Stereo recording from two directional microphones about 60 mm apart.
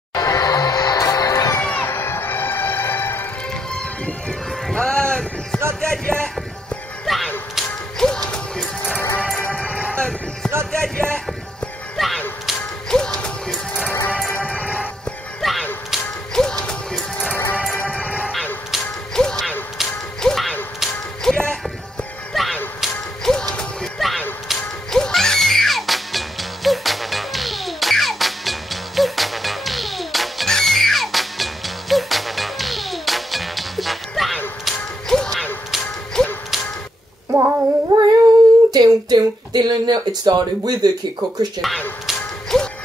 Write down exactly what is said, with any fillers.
Uh, it's not dead yet. Uh, it's not dead yet. Wow, wow, down, down, down, now it started with a kick called Christian.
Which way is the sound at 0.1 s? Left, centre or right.
Left.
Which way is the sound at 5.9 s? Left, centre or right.
Centre.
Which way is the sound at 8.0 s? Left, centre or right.
Centre.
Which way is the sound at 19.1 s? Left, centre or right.
Centre.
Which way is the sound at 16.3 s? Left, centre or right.
Centre.